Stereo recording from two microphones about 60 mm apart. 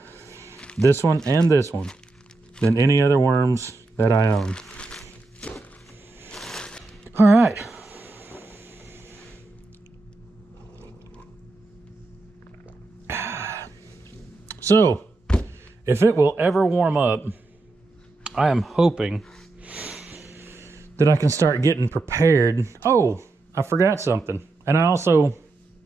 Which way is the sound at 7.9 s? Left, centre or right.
Right.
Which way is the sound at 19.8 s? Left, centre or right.
Centre.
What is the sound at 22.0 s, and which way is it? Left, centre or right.
Speech, right.